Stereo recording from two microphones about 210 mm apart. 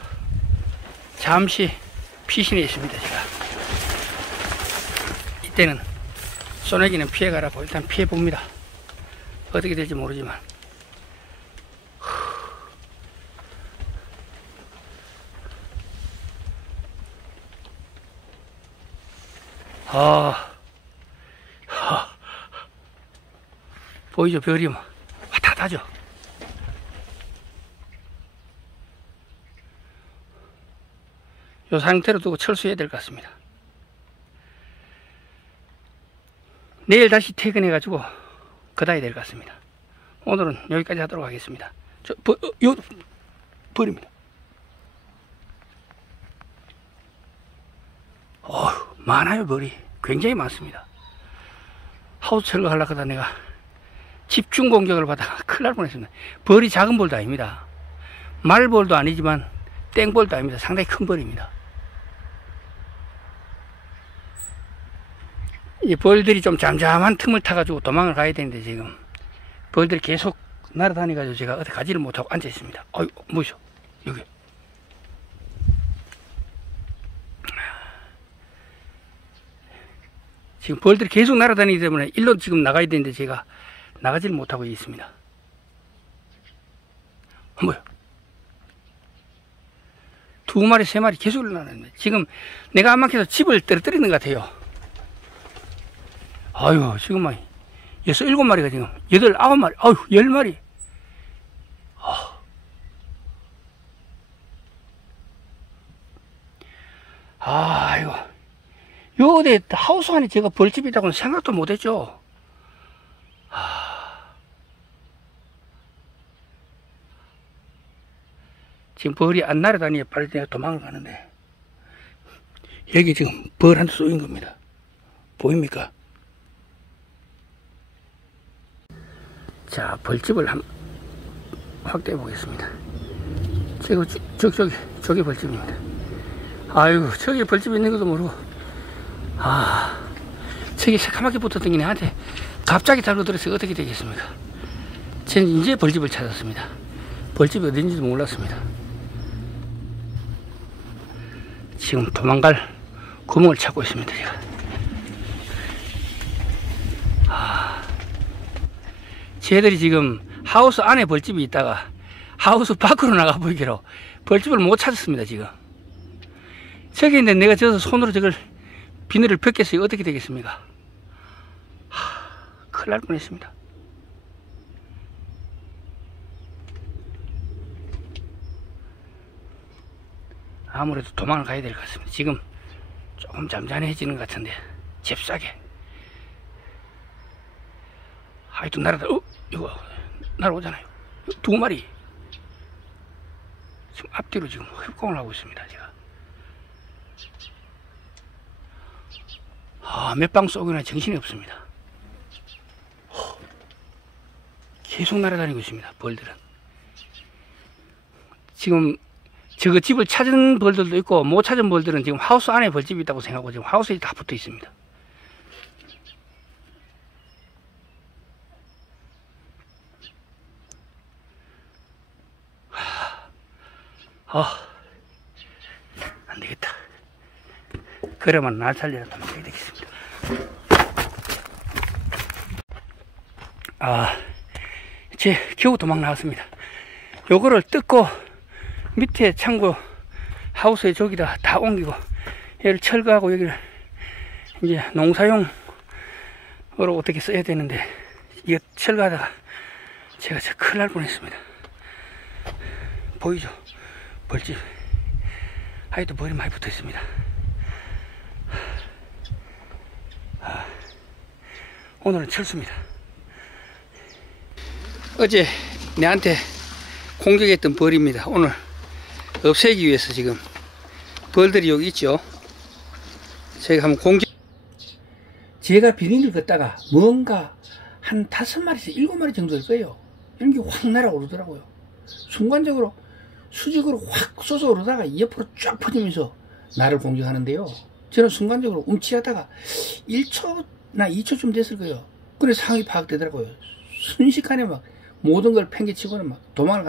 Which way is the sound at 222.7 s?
Centre (ahead or behind).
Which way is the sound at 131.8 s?
10° left (ahead or behind).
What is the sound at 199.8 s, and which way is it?
Speech, 5° left (ahead or behind).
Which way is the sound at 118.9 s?
5° left (ahead or behind).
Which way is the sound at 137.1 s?
15° left (ahead or behind).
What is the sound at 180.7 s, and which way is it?
Speech, 10° left (ahead or behind).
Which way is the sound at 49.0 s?
Centre (ahead or behind).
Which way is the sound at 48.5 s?
Centre (ahead or behind).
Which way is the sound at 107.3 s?
5° right (ahead or behind).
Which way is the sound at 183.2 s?
10° left (ahead or behind).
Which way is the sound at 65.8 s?
5° left (ahead or behind).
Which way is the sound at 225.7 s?
10° left (ahead or behind).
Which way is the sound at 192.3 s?
45° left (ahead or behind).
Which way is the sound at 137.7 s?
5° left (ahead or behind).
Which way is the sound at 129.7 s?
15° left (ahead or behind).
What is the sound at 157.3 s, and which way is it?
Gasp, centre (ahead or behind).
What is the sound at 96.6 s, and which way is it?
Speech, 5° left (ahead or behind).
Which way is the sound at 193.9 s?
Centre (ahead or behind).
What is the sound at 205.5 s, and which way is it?
Speech, centre (ahead or behind).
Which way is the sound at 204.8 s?
10° right (ahead or behind).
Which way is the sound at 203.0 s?
10° right (ahead or behind).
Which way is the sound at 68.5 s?
10° left (ahead or behind).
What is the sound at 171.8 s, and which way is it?
Gasp, centre (ahead or behind).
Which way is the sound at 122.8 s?
45° left (ahead or behind).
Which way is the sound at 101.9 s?
5° left (ahead or behind).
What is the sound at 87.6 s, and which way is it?
Speech, centre (ahead or behind).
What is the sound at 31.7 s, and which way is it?
Speech, centre (ahead or behind).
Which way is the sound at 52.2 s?
5° left (ahead or behind).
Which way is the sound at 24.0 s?
Centre (ahead or behind).